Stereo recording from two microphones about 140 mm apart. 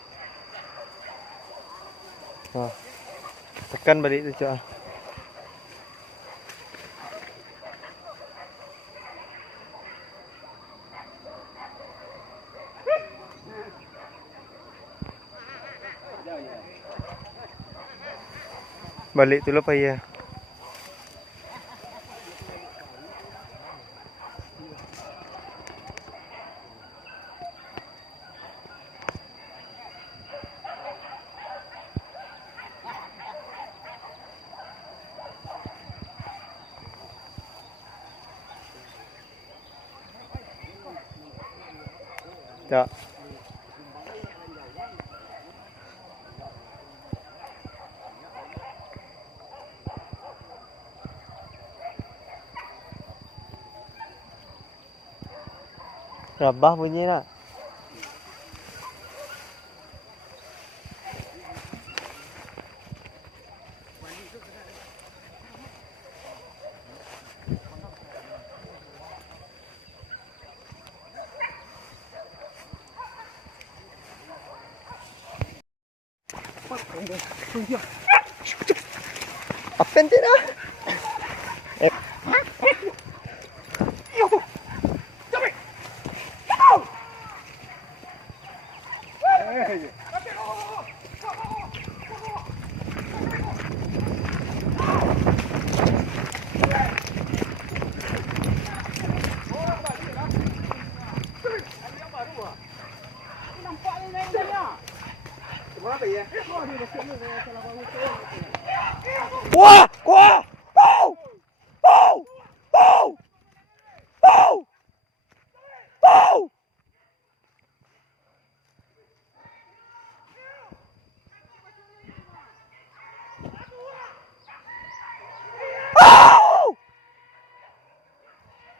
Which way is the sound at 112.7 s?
55° left (ahead or behind).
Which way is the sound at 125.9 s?
30° left (ahead or behind).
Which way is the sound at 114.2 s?
45° left (ahead or behind).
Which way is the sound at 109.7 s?
40° left (ahead or behind).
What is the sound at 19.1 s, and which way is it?
Speech, 10° left (ahead or behind).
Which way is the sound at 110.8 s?
40° left (ahead or behind).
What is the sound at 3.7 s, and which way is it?
Speech, 25° left (ahead or behind).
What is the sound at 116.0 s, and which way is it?
Gasp, 35° left (ahead or behind).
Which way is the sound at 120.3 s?
40° right (ahead or behind).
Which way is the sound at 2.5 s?
40° left (ahead or behind).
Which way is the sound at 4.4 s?
40° left (ahead or behind).